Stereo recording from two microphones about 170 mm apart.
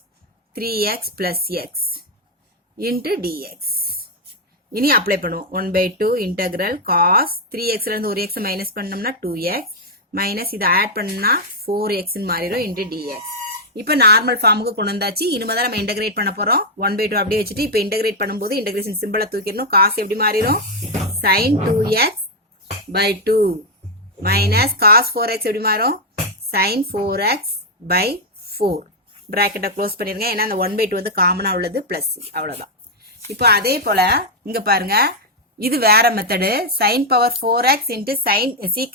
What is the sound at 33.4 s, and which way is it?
Speech, 70° right (ahead or behind).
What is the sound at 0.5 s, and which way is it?
A woman's voice, 60° right (ahead or behind).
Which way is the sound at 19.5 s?
65° right (ahead or behind).